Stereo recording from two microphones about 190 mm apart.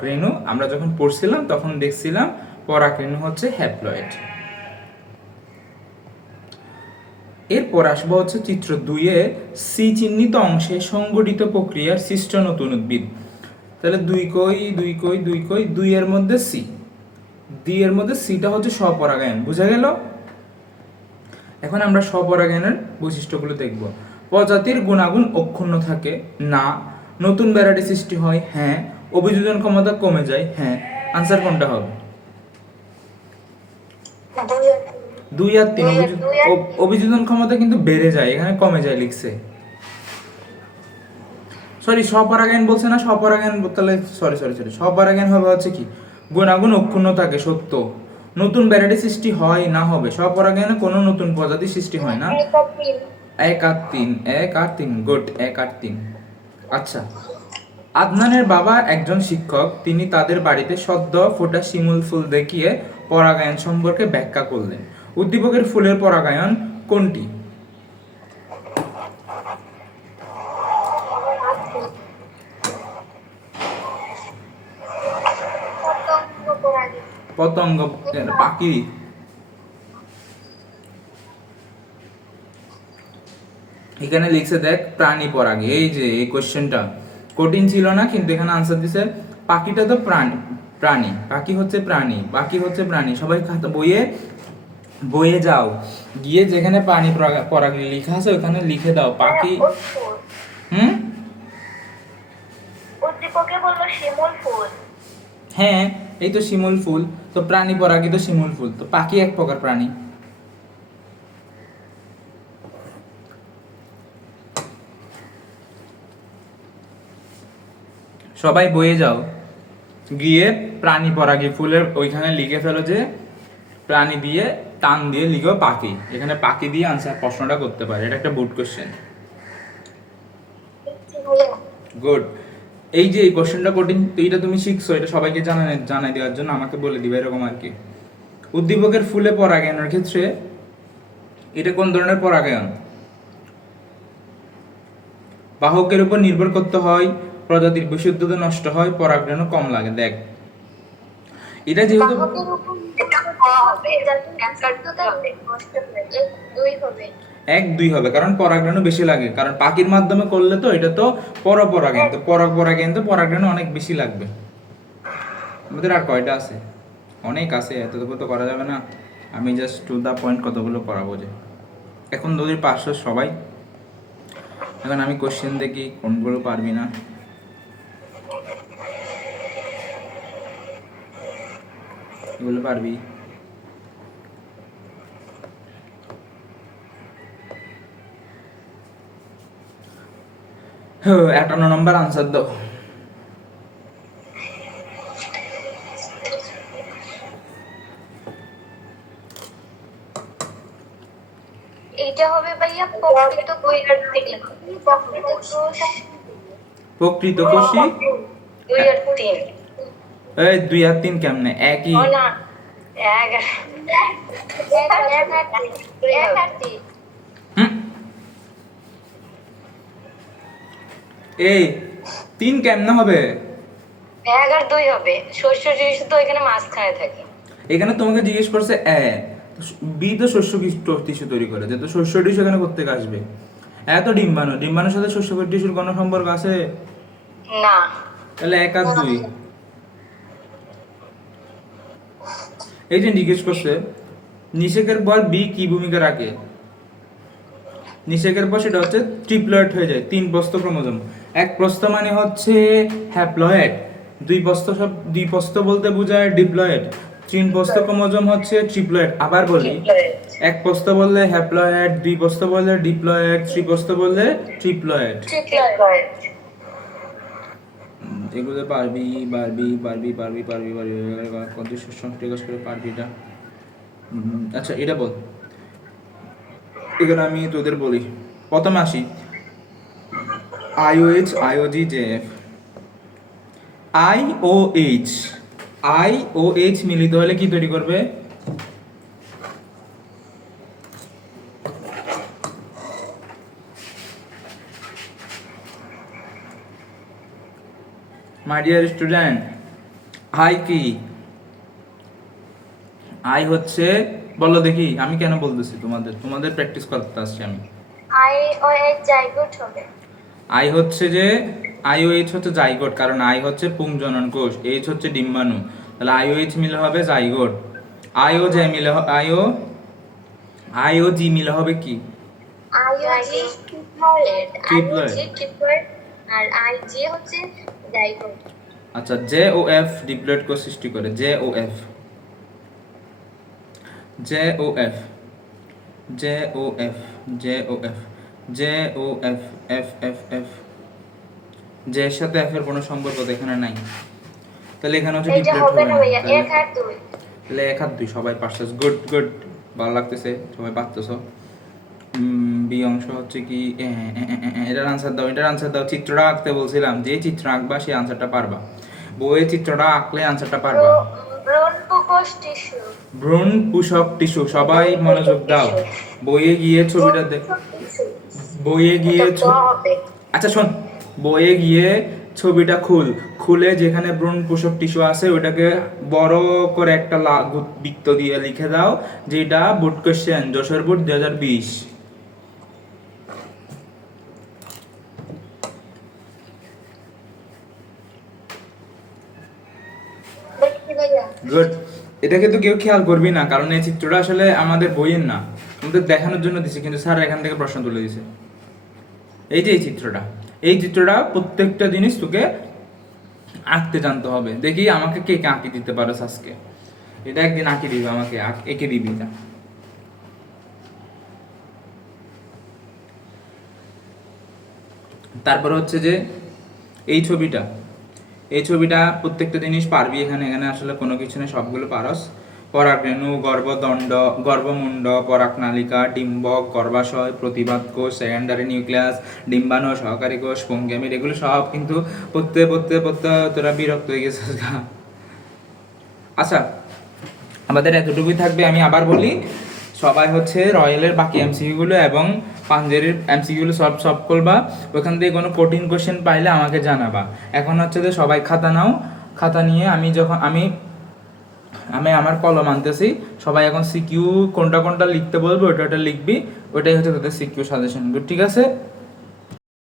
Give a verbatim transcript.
রেণু আমরা যখন পড়ছিলাম তখন দেখছিলাম পরাগ রেণু হচ্ছে হ্যাপ্লয়েড। এরপর আসবো হচ্ছে চিত্র দুইয়ে সি চিহ্নিত অংশে সংগঠিত প্রক্রিয়ার সৃষ্ট নতুন উদ্ভিদ। তাহলে দুই কই দুই কই দুই কই দুই এর মধ্যে সি, দুই এর মধ্যে সিটা হচ্ছে স্বপরাগায়ন, বুঝা গেল? এখন আমরা স্বপরাগায়নের বৈশিষ্ট্যগুলো দেখব। প্রজাতির গুণাগুণ অক্ষুণ্ণ থাকে না। নতুন ভ্যারাইটি সৃষ্টি হয় হ্যাঁ। অভিযোজন ক্ষমতা কমে যায় হ্যাঁ। আনসার কোনটা হবে? দুই আর তিন। অভিযোজন ক্ষমতা কিন্তু বেড়ে যায়, এখানে কমে যায় লিখছে। সরি স্বপরাগায়ন বলছে না, স্বপরাগায়ন তাহলে সরি সরি সরি স্বপরাগায়ন হবে হচ্ছে কি গুণাগুণ অক্ষুণ্ণ থাকে সত্য। নতুন ভ্যারাইটি সৃষ্টি হয় না হবে। স্বপরাগায়নে কোনো নতুন প্রজাতি সৃষ্টি হয় না। এক আর তিন, এক আর তিন, গুড, এক আর তিন। আচ্ছা, আদনানের বাবা একজন শিক্ষক, তিনি তাদের বাড়িতে সদ্য ফোটা শিমুল ফুল দেখিয়ে পরাগায়ন সম্পর্কে ব্যাখ্যা করলেন। উদ্দীপকের ফুলের পরাগায়ন কোনটি? পতঙ্গ, পাখি। এখানে লিখছে দেখ প্রাণী পরাগে। এই যে এই কোশ্চেনটা কঠিন ছিল না, কিন্তু এখানে আনসার দিছে পাখিটা তো প্রাণী, প্রাণী পাখি হচ্ছে প্রাণী, পাখি হচ্ছে প্রাণী। সবাই খাতা বইয়ে বইয়ে যাও, গিয়ে যেখানে প্রাণী পরাগ লেখা আছে ওখানে লিখে দাও পাখি। হুম উদ্দীপকে বললো শিমুল ফুল। হ্যাঁ এই তো শিমুল ফুল, তো প্রাণী পরাগী তো শিমুল ফুল, তো পাখি এক প্রকার প্রাণী। সবাই বইয়ে যাও, গিয়ে প্রাণী পরাগী ফুলের ওইখানে লিখে ফেলো যে প্রাণী দিয়ে টান দিয়ে লিখো পাখি। এখানে পাখি দিয়ে আনসার প্রশ্নটা করতে পারে, এটা একটা বুট কোশ্চেন। গুড। এই যে এই কোশ্চেনটা কঠিন, তো এটা তুমি শিখছো, এটা সবাইকে জানাই জানাই দেওয়ার জন্য আমাকে বলে দিবে এরকম আর কি। উদ্দীপকের ফুলে পরাগায়নের ক্ষেত্রে এটা কোন ধরনের পরাগায়ন? বাহকের উপর নির্ভর করতে হয়, প্রজাতির বিশুদ্ধতা নষ্ট হয়, পরাগরেণু কম লাগে। দেখ এটা যেহেতু এক দুই হবে, কারণ পরাগরেণু বেশি লাগে, কারণ পাখির মাধ্যমে করলে তো এটা তো পরপরাগায়ন, তো পরপরাগায়ন তো পরাগরেণু অনেক বেশি লাগবে। আমাদের আর কয়টা আছে? অনেক আছে, এতটুকু তো করা যাবে না। আমি জাস্ট টু দা পয়েন্ট কতগুলো করাবো যে। এখন তোদের পাঁচশো সবাই, এখন আমি কোশ্চেন দেখি কোনগুলো পারবি না। এগুলো পারবি? আটান্ন নম্বর আনসার দাও। এটা হবে ভাইয়া প্রকৃত প্রকৃত কোষী দুই আর তিন। এই দুই আর তিন কেমনে একই? না এক এক আর তিন। এই তিন কেমনে হবে? এক আর দুই হবে। শস্য জিনিস তো এখানে মাঝখানে থাকে। এখানে তোমাকে জিজ্ঞেস করছে এ, বি তো শস্য টিস্যু তৈরি করে, যে তো শস্য টিস্যু এখানে করতে আসবে। এত ডিম্বাণু, ডিম্বাণুর সাথে শস্য টিস্যুর কোনো সম্পর্ক আছে না? তাহলে এক আর দুই। এই যে জিজ্ঞেস করছে নিষেকের পর বি কি ভূমিকা রাখে? নিষেকের পর সেটা হচ্ছে ট্রিপ্লয়েড হয়ে যায়, তিন প্রস্থ ক্রোমোজোম। এক প্রস্থ মানে হচ্ছে হ্যাপ্লয়েড, দুই প্রস্থ সব দুই প্রস্থ বলতে বোঝায় ডিপ্লয়েড, তিন প্রস্থ ক্রোমোজোম হচ্ছে ট্রিপ্লয়েড। আবার বলি, এক প্রস্থ বললে হ্যাপ্লয়েড, দুই প্রস্থ বললে ডিপ্লয়েড, তিন প্রস্থ বললে ট্রিপ্লয়েড। এগুলো পারবি পারবি পারবি পারবি পারবি পারবি কত সংখ্যা করে পারবি এটা। আচ্ছা এটা বল, এখানে আমি তোদের বলি। প্রথমে আসি আইওএইচ আইওজি জেএফ। আইওএইচ আইওএইচ মিলিত হলে কি তৈরি করবে? মাই ডিয়ার স্টুডেন্ট, আই কি? আই হচ্ছে, বলো দেখি, আমি কেন বলতেছি তোমাদের, তোমাদের প্র্যাকটিস করতে আসছি আমি। আই ও এইচ জাইগোট হবে। আই হচ্ছে যে আই ও এইচ হচ্ছে জাইগোট, কারণ আই হচ্ছে পুংজনন কোষ, এইচ হচ্ছে ডিম্বাণু, তাহলে আই ও এইচ মিলে হবে জাইগোট। আই ও জে মিলে আই ও আই ও জি মিলে হবে কি? I O G triploid, I O G triploid R I G হচ্ছে জাইগোট। আচ্ছা, জে ও এফ ডিপ্লয়েড কোষ সৃষ্টি করে, জে ও এফ জে ও এফ জে ও এফ জে ও এফ জে ও F F F F J এর সাথে এফ এর কোনো সম্পর্ক এখানে নাই, তাহলে এখানে হচ্ছে ডিপ্লয়েড হবে না, এক আর দুই, তাহলে এক আর দুই। সবাই পারছস, গুড গুড, ভালো লাগতেছে, সবাই পারতেছো। বি অংশ হচ্ছে কি? এটার আনসার দাও, এটার আনসার দাও। চিত্রটা আঁকতে বলছিলাম, যে চিত্র আঁকবা সেই আনসারটা পারবা, বইয়ে চিত্রটা আঁকলে আনসারটা পারবা। ভ্রূণ পোষক টিস্যু, সবাই মনোযোগ দাও, বইয়ে গিয়ে ছবিটা দেখ, বইয়ে গিয়ে, আচ্ছা শোন, বইয়ে গিয়ে ছবিটা খুল, খুলে যেখানে ভ্রূণ পোষক টিস্যু আছে ওটাকে বড় করে একটা বৃত্ত দিয়ে লিখে দাও যেটা বোর্ড কোশ্চেন, যশোর বোর্ড দুই হাজার বিশ। গুড, এটাকে তো কেউ খেয়াল করবি না, কারণ এই চিত্রটা আসলে আমাদের বইয়ের না, আমাদের দেখানোর জন্য দিছি, কিন্তু স্যার এখান থেকে প্রশ্ন তুলে দিয়েছে। এই যে এই চিত্রটা, এই চিত্রটা প্রত্যেকটা জিনিস তোকে আঁকতে জানতে হবে। দেখি আমাকে কে কে আঁকি দিতে পারো আজকে, এটা একদিন আঁকি দিবি, আমাকে এঁকে দিবি এটা। তারপর হচ্ছে যে এই ছবিটা, এই ছবিটা প্রত্যেকটা জিনিস পারবি এখানে, এখানে আসলে কোনো কিছু নেই, সবগুলো পারস। পরাগরেণু, গর্ভদণ্ড, গর্ভমুণ্ড, পরাগনালিকা, ডিম্বক, গর্ভাশয়, প্রতিবাদ কোষ, সেকেন্ডারি নিউক্লিয়াস, ডিম্বাণু, সহকারী কোষ, পুংগ্যামিট, এগুলো সব কিন্তু পড়তে পড়তে পড়তে তোরা বিরক্ত হয়ে গেছিস। আচ্ছা, আমাদের এতটুকুই থাকবে। আমি আবার বলি, সবাই হচ্ছে রয়্যালের বাকি এমসিকিউগুলো এবং পাঞ্জেরির এমসিকিউগুলো সব সলভ করবা। ওখান থেকে কোনো কঠিন কোশ্চেন পাইলে আমাকে জানাবা। এখন হচ্ছে যে সবাই খাতা নাও, খাতা নিয়ে আমি যখন আমি আমি আমার কলম আনতেছি, সবাই এখন সিকিউ কোনটা কোনটা লিখতে বলবো ওটা ওটা লিখবি, ওটাই হচ্ছে তাদের সিকিউ সাজেশন। ঠিক আছে?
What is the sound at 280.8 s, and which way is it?
Speech, 5° right (ahead or behind).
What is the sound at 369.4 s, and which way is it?
Speech, 20° right (ahead or behind).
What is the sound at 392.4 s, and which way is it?
Speech, 60° right (ahead or behind).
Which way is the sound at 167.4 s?
5° right (ahead or behind).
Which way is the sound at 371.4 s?
10° right (ahead or behind).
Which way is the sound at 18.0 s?
15° right (ahead or behind).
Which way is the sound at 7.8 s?
10° right (ahead or behind).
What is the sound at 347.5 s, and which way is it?
Speech, 15° right (ahead or behind).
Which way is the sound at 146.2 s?
Centre (ahead or behind).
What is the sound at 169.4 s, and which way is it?
A man's voice, 5° right (ahead or behind).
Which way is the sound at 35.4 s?
10° right (ahead or behind).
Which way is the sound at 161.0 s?
5° right (ahead or behind).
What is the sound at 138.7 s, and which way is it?
A man's voice, centre (ahead or behind).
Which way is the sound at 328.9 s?
10° right (ahead or behind).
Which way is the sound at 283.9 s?
5° right (ahead or behind).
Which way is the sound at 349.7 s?
5° right (ahead or behind).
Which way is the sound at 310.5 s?
5° right (ahead or behind).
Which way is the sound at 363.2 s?
10° right (ahead or behind).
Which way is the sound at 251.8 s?
15° right (ahead or behind).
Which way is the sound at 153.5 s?
Centre (ahead or behind).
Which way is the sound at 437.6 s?
10° right (ahead or behind).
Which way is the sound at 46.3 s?
10° right (ahead or behind).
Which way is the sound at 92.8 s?
15° right (ahead or behind).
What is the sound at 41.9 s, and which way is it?
Speech, 10° right (ahead or behind).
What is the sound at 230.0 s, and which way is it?
A man's voice, 15° right (ahead or behind).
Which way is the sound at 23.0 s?
10° right (ahead or behind).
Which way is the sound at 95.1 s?
15° right (ahead or behind).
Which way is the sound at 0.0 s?
15° right (ahead or behind).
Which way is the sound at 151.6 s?
5° right (ahead or behind).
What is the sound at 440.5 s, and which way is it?
A man's voice, 5° right (ahead or behind).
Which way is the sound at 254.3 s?
15° right (ahead or behind).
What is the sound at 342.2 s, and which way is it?
Speech, 10° right (ahead or behind).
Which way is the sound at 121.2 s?
10° right (ahead or behind).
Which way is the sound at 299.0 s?
10° right (ahead or behind).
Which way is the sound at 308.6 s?
20° right (ahead or behind).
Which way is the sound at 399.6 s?
10° right (ahead or behind).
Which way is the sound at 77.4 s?
15° right (ahead or behind).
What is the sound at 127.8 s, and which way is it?
Speech, 10° right (ahead or behind).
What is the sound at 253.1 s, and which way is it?
Speech, 5° right (ahead or behind).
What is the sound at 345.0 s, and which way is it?
Speech, 5° right (ahead or behind).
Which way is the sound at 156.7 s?
Centre (ahead or behind).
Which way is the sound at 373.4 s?
10° right (ahead or behind).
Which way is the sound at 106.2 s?
25° right (ahead or behind).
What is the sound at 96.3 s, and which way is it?
A man's voice, 25° right (ahead or behind).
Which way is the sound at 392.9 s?
5° right (ahead or behind).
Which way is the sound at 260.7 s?
10° right (ahead or behind).